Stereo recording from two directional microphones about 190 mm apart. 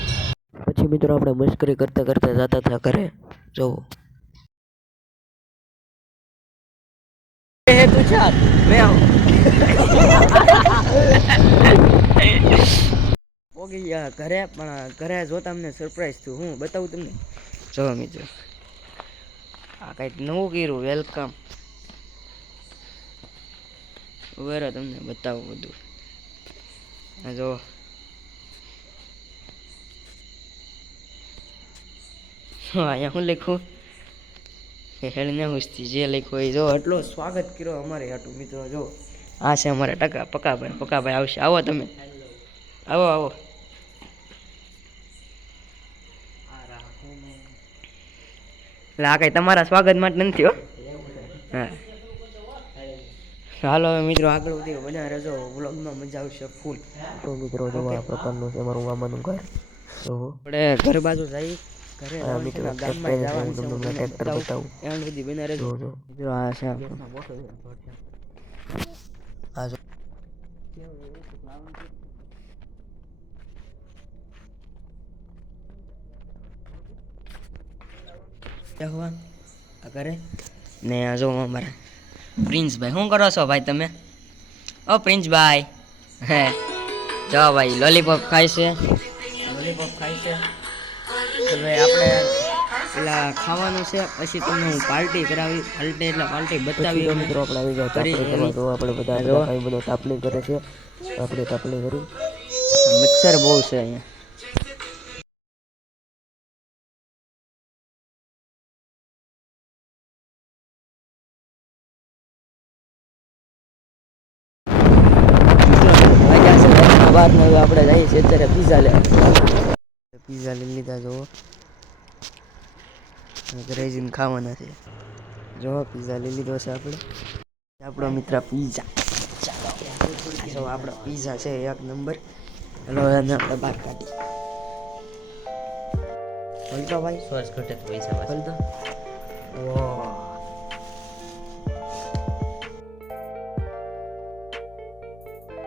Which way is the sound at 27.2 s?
5° right (ahead or behind).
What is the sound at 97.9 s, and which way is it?
Music, 15° left (ahead or behind).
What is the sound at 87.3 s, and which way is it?
Speech, 5° right (ahead or behind).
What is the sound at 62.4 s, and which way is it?
Speech, centre (ahead or behind).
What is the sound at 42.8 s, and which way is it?
Speech, 5° right (ahead or behind).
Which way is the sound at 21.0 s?
10° right (ahead or behind).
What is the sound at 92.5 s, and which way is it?
Music, 5° left (ahead or behind).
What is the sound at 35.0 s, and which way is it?
Speech, centre (ahead or behind).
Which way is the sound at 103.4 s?
15° right (ahead or behind).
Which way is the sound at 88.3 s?
30° left (ahead or behind).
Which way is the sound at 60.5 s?
25° left (ahead or behind).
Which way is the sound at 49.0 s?
10° left (ahead or behind).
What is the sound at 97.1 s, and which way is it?
Speech, 10° right (ahead or behind).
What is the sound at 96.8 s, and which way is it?
Music, 10° left (ahead or behind).